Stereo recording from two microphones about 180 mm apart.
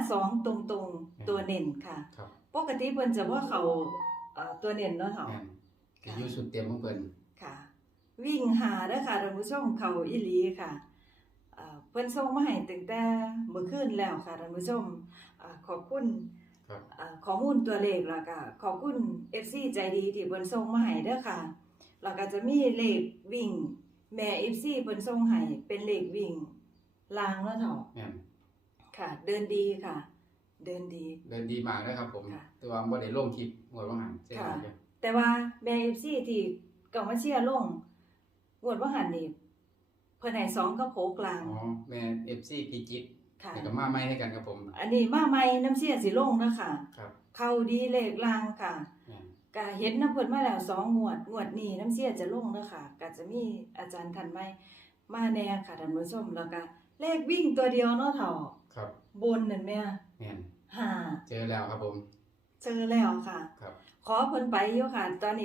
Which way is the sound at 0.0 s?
10° right (ahead or behind).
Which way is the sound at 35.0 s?
10° right (ahead or behind).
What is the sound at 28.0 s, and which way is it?
Speech, 20° left (ahead or behind).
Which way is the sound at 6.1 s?
20° left (ahead or behind).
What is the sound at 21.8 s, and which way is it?
A woman's voice, 15° right (ahead or behind).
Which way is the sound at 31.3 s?
20° left (ahead or behind).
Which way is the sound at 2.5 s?
10° right (ahead or behind).